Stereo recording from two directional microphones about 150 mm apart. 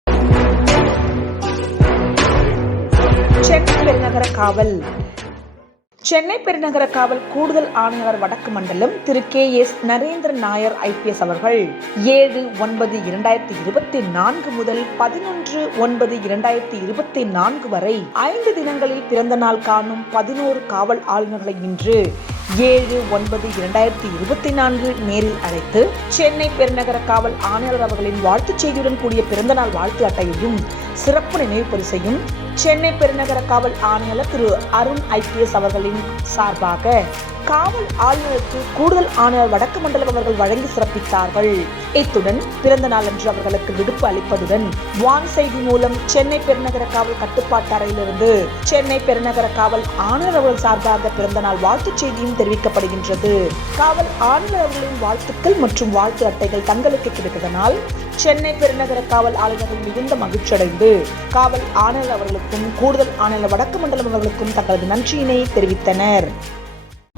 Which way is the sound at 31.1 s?
20° right (ahead or behind).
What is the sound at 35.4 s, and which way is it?
Speech, 20° right (ahead or behind).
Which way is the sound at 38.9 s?
25° right (ahead or behind).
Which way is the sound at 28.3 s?
10° right (ahead or behind).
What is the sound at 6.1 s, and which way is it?
Speech, 15° right (ahead or behind).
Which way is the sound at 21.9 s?
25° right (ahead or behind).